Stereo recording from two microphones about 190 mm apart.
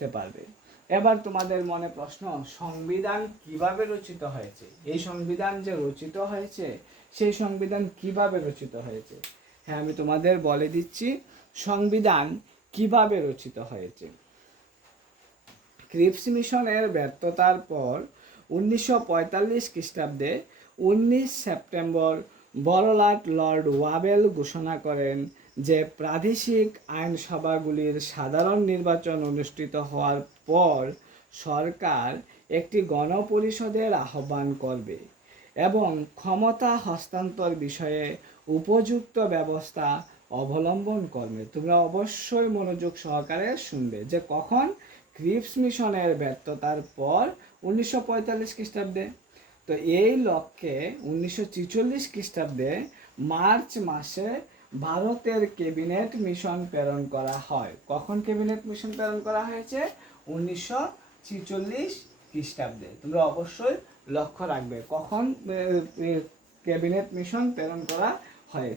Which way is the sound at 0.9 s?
45° right (ahead or behind).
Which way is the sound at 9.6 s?
55° right (ahead or behind).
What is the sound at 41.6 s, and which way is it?
Speech, 50° right (ahead or behind).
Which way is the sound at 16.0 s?
45° right (ahead or behind).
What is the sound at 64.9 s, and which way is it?
Speech, 25° right (ahead or behind).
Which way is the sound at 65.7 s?
40° right (ahead or behind).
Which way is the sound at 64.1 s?
5° right (ahead or behind).